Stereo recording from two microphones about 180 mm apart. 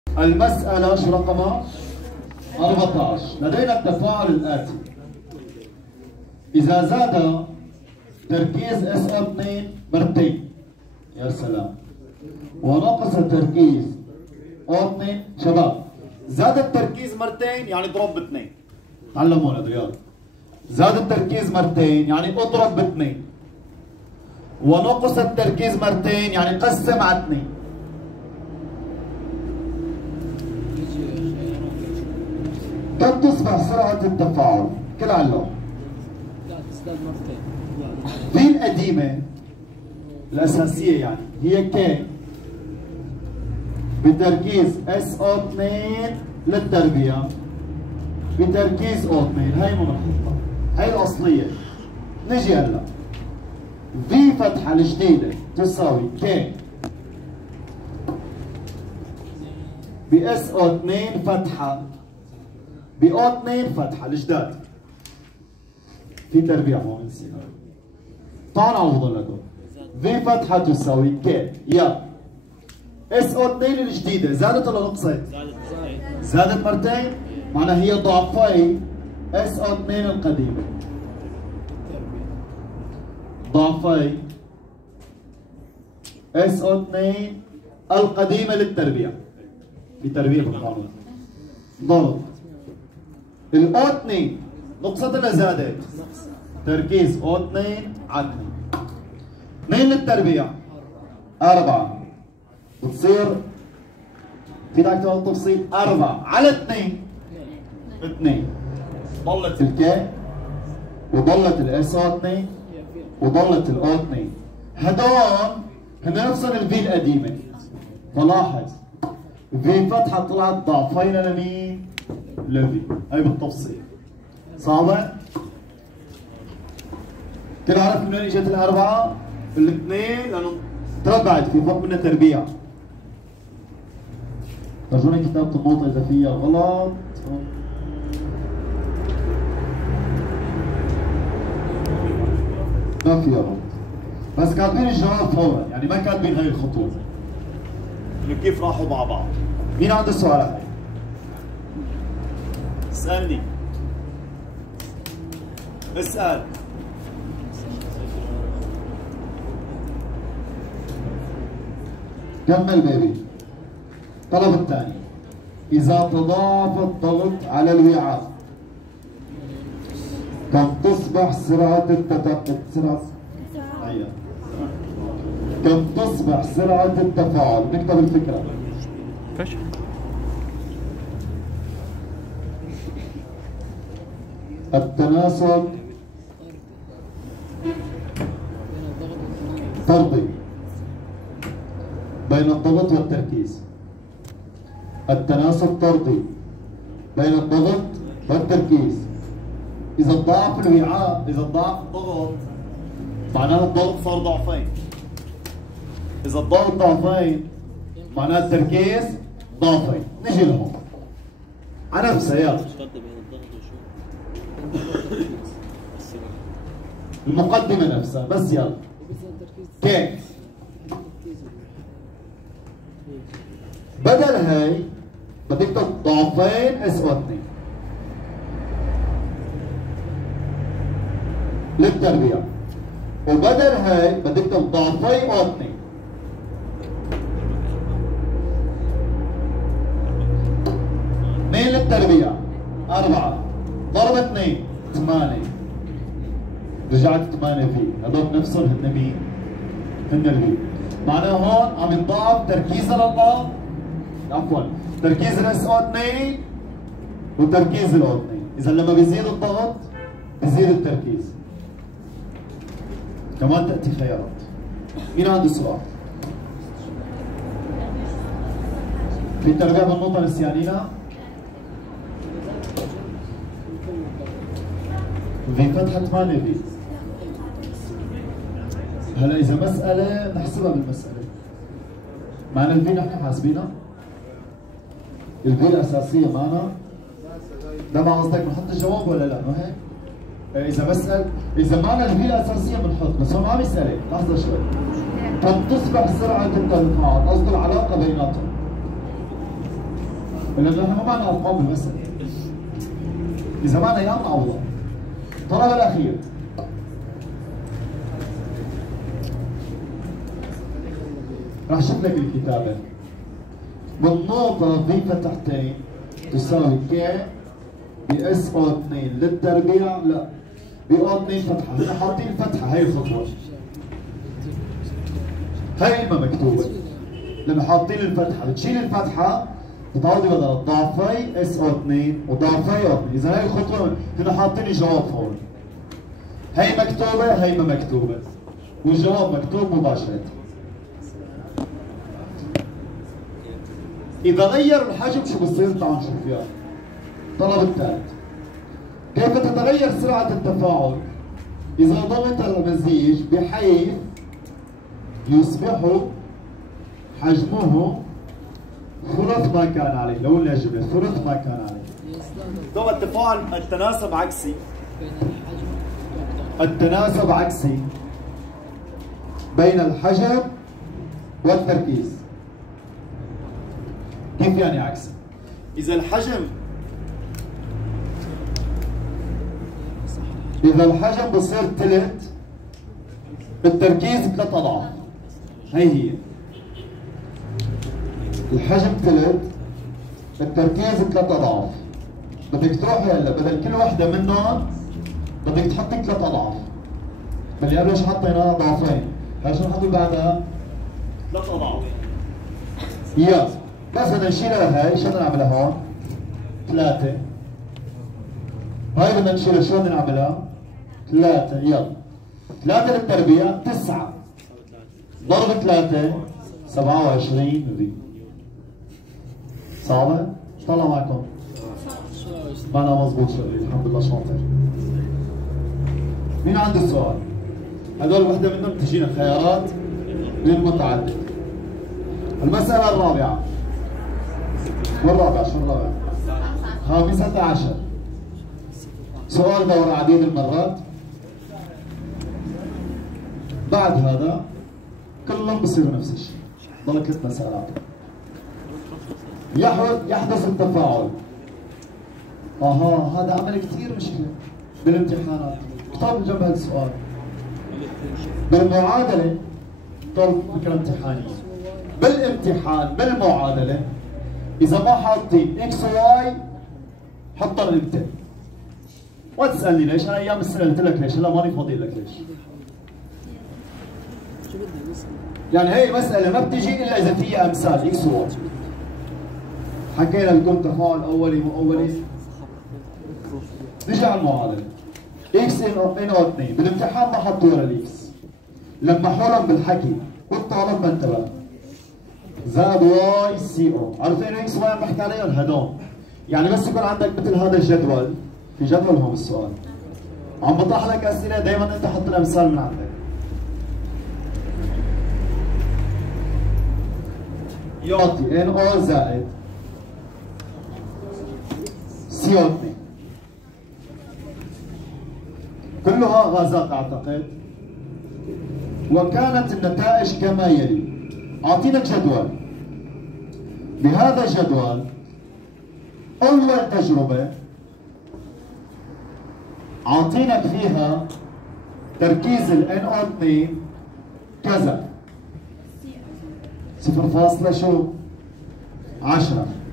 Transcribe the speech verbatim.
المسألة شو رقمها؟ أربعة عشر. لدينا التفاعل الآتي. إذا زاد تركيز اس او اثنين مرتين، يا سلام، ونقص تركيز او اثنين، شباب زاد التركيز مرتين يعني اضرب باثنين. تعلموا هذا يلا. زاد التركيز مرتين يعني اضرب باثنين. ونقص التركيز مرتين يعني قسم على اثنين. كم تصبح سرعة التفاعل؟ كل على اللوح. في القديمة الأساسية يعني هي كي بتركيز اس او اثنين للتربيع بتركيز او اثنين، هي ما بنحطها، هي الأصلية. نجي هلا في فتحة الجديدة تساوي كي باس او اثنين فتحة باو اثنين فتحة الجداد. في تربيع هون نسينا. تعالوا نعوض لكم. في فتحة تساوي كي يا اس او اثنين الجديدة زادت ولا نقصت؟ زادت. زادت مرتين؟ معناها هي ضعفي اس او اثنين القديمة. ضعفي اس او اثنين القديمة للتربيع. في تربيع بالقانون. ضبط. الاو اثنين نقصت ولا زادت؟ تركيز او اثنين على اثنين. اثنين للتربيع أربعة بتصير في داعي تقول تفصيل أربعة على اثنين اثنين. ضلت الكي وضلت الاس او اثنين وضلت الاو اثنين. هدول هن نفسهم الفي القديمة. فلاحظ في فتحة طلعت ضعفين لمين؟ لفي. هي بالتفصيل. صعبة؟ كل عارف من وين اجت الأربعة؟ الاثنين لأنه تربعت في فوق منها تربيع. فرجوني كتابة النقطة إذا فيها غلط. ما فيها غلط. بس كاتبين الجواب فورا، يعني ما كاتبين هاي الخطوة. كيف راحوا مع بعض؟ مين عنده سؤال هاي؟ اسألني. اسأل. كمل بيبي. الطلب الثاني. إذا تضاعف الضغط على الوعاء كم تصبح سرعة التفاعل؟ سرعة أيوه. كم تصبح سرعة التفاعل؟ نكتب الفكرة. فش؟ التناسب طردي بين الضغط والتركيز. التناسب طردي بين الضغط والتركيز. إذا تضاعف الوعاء، إذا تضاعف الضغط معناها الضغط صار ضعفين. إذا الضغط ضعفين معناها التركيز ضعفين. نجي لهون على نفسها يلا. المقدمة نفسها بس يلا. كيف؟ بدل هاي بدك تكتب ضعفين اس او اثنين للتربيع، وبدل هاي بدك تكتب ضعفي او اثنين. اثنين للتربيع أربعة ضرب اثنين ثمانية. رجعت ثمانية في هذول نفسهم هن مين؟ هن الفي. معناه هون عم يتضاعف تركيز الأضلاع عفوا تركيز الاس او اثنين وتركيز الاو اثنين. إذا لما بيزيد الضغط بيزيد التركيز. كمان تأتي خيارات. مين عنده سؤال؟ في تربيع بالنقطة نسيانينا؟ في فتحة ثمانية في. هلا إذا مسألة نحسبها بالمسألة. معنى الفي نحن حاسبينها؟ الفي الاساسيه معنا. لما قصدك بنحط الجواب ولا لا؟ مو هيك؟ اذا بسال اذا معنا الفي الاساسيه بنحط، بس هو ما عم يسالك، لحظه شوي. كم تصبح سرعه التلفات؟ قصده العلاقه بيناتهم. لانه نحن ما معنا ارقام بالمساله. اذا معنا اياه بنعوض. الطلب الاخير. رح شوف لك الكتابه. بالنقطة في فتحتين تساوي ك باس او اثنين للتربيع، لا ب او اثنين فتحة، هنا حاطين الفتحة، هي الخطوة. هي ما مكتوبة. لما حاطين الفتحة، بتشيل الفتحة بتعوضي بدل ضعفي اس او اثنين وضعفي او اثنين، إذا هي الخطوة هنا حاطين الجواب فورا. هي مكتوبة، هي ما مكتوبة. والجواب مكتوب مباشرة. إذا غيروا الحجم شو بصير؟ تعالوا نشوف اياه. الطلب الثالث. كيف تتغير سرعة التفاعل إذا ضغط المزيج بحيث يصبح حجمه ثلث ما كان عليه، لو قلنا جبنا ثلث ما كان عليه. طبعا التفاعل التناسب عكسي. التناسب عكسي بين الحجم والتركيز. كيف يعني عكسي؟ إذا الحجم إذا الحجم بصير ثلث، التركيز ثلاث أضعاف. هي هي. الحجم ثلث، التركيز ثلاث أضعاف. بدك تروحي هلا بدل كل وحدة منهم بدك تحطي ثلاث أضعاف. اللي قبل شو حطينا ضعفين، هلا شو نحط بعدها؟ ثلاث أضعاف. يس. بس بدنا نشيلها هاي، شو بدنا نعملها هون؟ ثلاثة. هاي بدنا نشيلها، شو بدنا نعملها؟ ثلاثة، يلا. ثلاثة للتربيع تسعة. ضرب ثلاثة سبعة وعشرين في. صعبة؟ طلع معكم. معنا مضبوط شغلي، الحمد لله شاطر. مين عنده سؤال؟ هدول وحدة منهم تجينا خيارات للمتعدد. المسألة الرابعة. والرابعة شو الرابعة؟ خامسة عشر. سؤال دور عديد المرات. بعد هذا كلهم بصيروا نفس الشيء. ضل ثلاث مسألات. يحدث التفاعل. اها هذا عمل كثير مشكلة بالامتحانات. اكتب جنب هذا السؤال. بالمعادلة طلب فكرة امتحانية. بالامتحان بالمعادلة إذا ما حاطين اكس وواي حطها بالامتى. ما تسألني ليش، أنا أيام السنة قلت لك ليش، هلا ماني فاضي لك ليش. يعني هي المسألة ما بتجي إلا إذا فيها أمثال اكس وواي. حكينا لكم تفاعل أولي مو أولي. نجي على المعادلة. اكس ان او اثنين، بالامتحان ما حطوا ولا الاكس. لمحوا لهم بالحكي والطالب ما انتبه. زائد واي سي او، عارفين اكس واي عم بحكي عليهم هدول. يعني بس يكون عندك مثل هذا الجدول، في جدول هون بالسؤال. عم بطرح لك اسئله دائما انت حط الامثال من عندك. يعطي ان او زائد سي او اثنين. كلها غازات اعتقد. وكانت النتائج كما يلي. اعطينك جدول. بهذا الجدول اول تجربه اعطينك فيها تركيز ال ان او اثنين كذا صفر فاصلة شو؟ عشرة.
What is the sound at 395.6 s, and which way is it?
A man's voice, 60° left (ahead or behind).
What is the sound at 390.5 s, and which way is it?
A man's voice, 65° left (ahead or behind).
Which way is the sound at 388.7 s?
65° left (ahead or behind).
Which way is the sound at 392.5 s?
60° left (ahead or behind).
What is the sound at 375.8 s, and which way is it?
A man's voice, 25° left (ahead or behind).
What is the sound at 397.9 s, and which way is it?
A man's voice, 60° left (ahead or behind).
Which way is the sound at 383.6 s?
65° left (ahead or behind).